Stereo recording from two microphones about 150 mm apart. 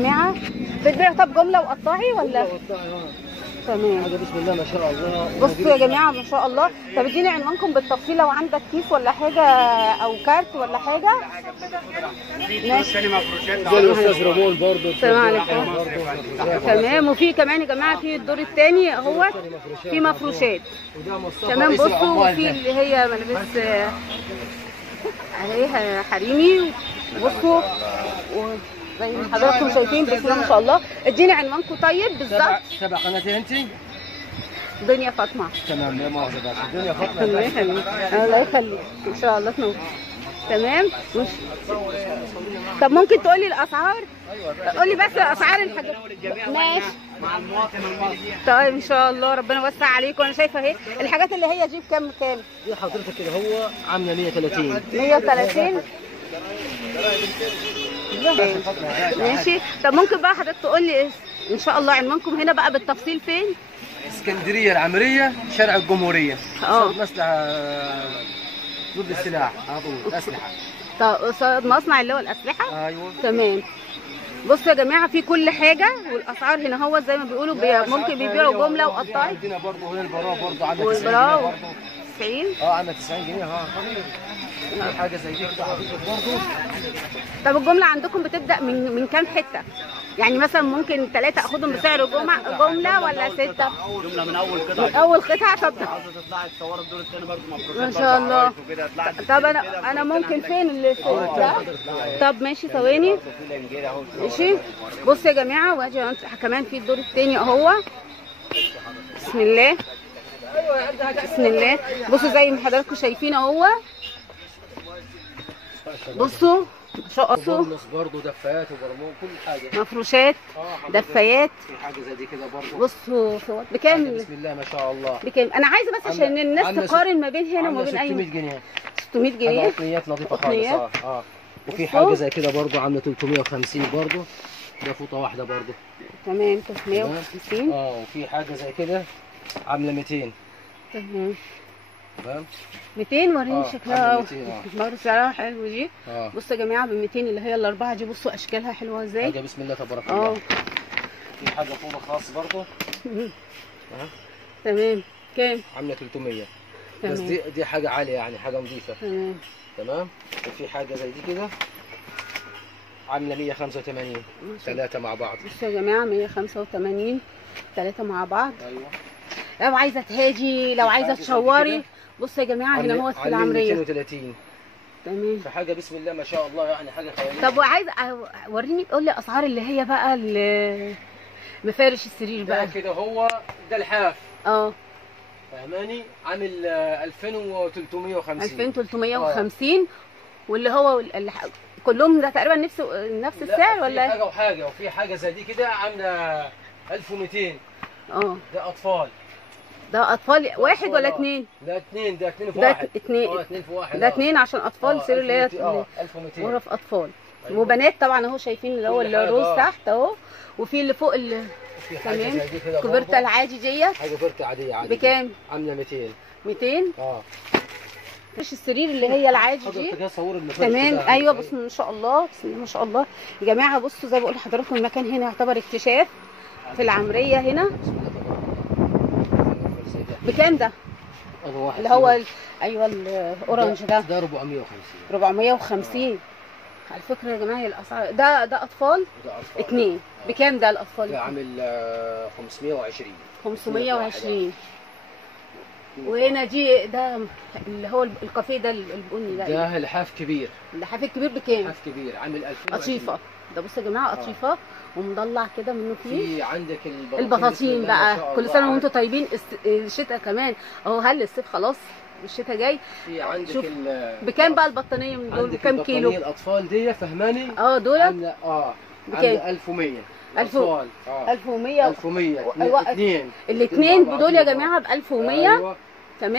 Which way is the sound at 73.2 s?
25° right (ahead or behind).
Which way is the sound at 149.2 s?
35° left (ahead or behind).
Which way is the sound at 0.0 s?
25° right (ahead or behind).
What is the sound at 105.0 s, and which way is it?
A woman's voice, 25° right (ahead or behind).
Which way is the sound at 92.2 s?
10° right (ahead or behind).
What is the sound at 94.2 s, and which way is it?
Speech, 45° right (ahead or behind).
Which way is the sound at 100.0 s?
20° left (ahead or behind).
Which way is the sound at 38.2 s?
25° right (ahead or behind).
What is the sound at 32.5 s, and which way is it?
Speech, 35° left (ahead or behind).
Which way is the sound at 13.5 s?
5° left (ahead or behind).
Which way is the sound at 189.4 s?
25° right (ahead or behind).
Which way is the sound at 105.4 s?
10° right (ahead or behind).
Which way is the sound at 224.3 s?
20° right (ahead or behind).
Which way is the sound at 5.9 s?
15° right (ahead or behind).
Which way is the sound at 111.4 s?
40° left (ahead or behind).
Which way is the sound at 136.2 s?
15° right (ahead or behind).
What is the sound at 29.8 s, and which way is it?
Speech, 25° right (ahead or behind).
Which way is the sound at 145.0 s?
10° right (ahead or behind).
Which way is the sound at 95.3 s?
15° right (ahead or behind).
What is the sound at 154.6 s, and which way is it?
Speech, 10° right (ahead or behind).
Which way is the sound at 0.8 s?
10° right (ahead or behind).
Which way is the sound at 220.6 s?
20° right (ahead or behind).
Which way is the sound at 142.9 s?
20° right (ahead or behind).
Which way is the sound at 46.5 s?
40° right (ahead or behind).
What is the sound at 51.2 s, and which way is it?
A woman's voice, 20° right (ahead or behind).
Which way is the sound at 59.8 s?
10° right (ahead or behind).